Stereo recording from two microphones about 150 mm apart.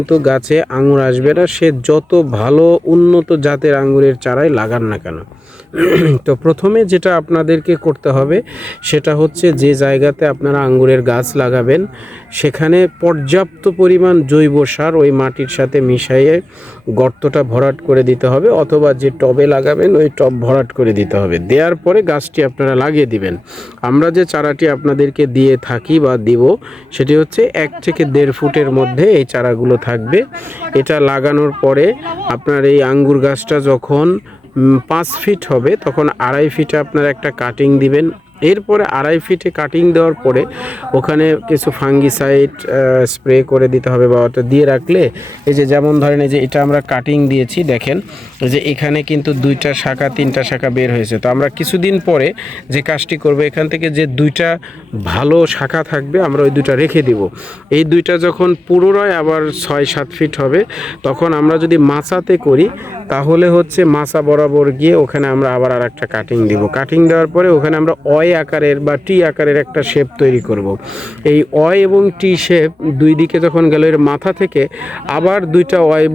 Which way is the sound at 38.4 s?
5° right (ahead or behind).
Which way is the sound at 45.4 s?
20° right (ahead or behind).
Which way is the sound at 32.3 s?
Centre (ahead or behind).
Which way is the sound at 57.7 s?
5° right (ahead or behind).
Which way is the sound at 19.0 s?
5° right (ahead or behind).